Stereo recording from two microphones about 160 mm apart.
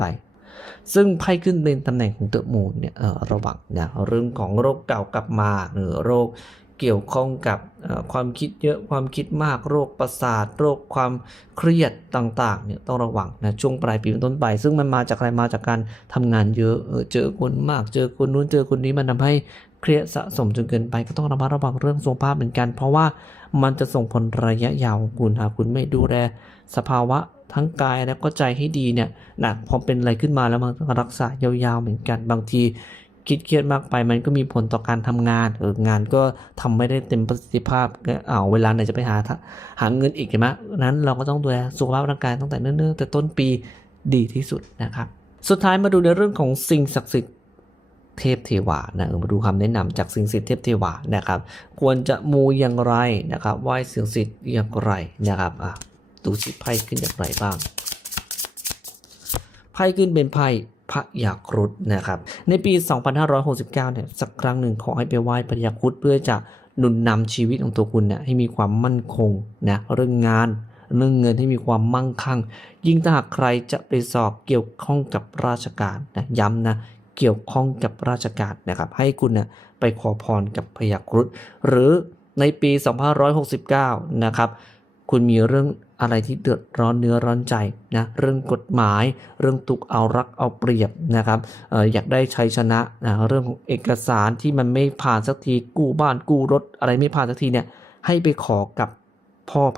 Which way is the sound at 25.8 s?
30° left (ahead or behind).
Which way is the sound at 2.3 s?
35° right (ahead or behind).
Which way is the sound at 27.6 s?
25° left (ahead or behind).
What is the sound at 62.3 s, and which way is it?
Speech, 30° left (ahead or behind).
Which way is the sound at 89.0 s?
15° left (ahead or behind).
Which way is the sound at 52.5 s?
15° right (ahead or behind).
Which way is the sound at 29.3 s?
15° left (ahead or behind).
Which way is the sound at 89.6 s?
Centre (ahead or behind).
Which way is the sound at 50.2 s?
20° left (ahead or behind).